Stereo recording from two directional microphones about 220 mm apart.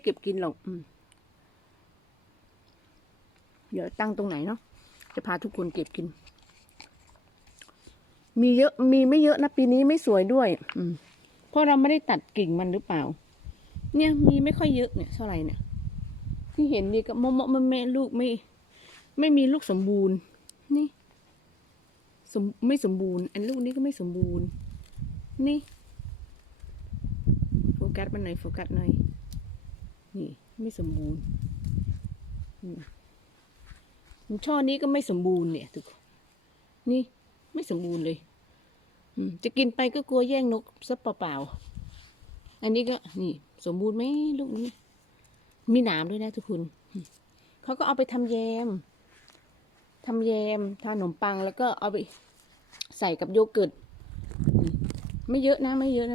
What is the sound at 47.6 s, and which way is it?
Speech, 25° left (ahead or behind).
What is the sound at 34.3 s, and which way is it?
Speech, 25° left (ahead or behind).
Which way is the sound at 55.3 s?
20° left (ahead or behind).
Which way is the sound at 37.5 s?
30° left (ahead or behind).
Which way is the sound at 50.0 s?
20° left (ahead or behind).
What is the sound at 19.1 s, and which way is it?
Speech, 35° left (ahead or behind).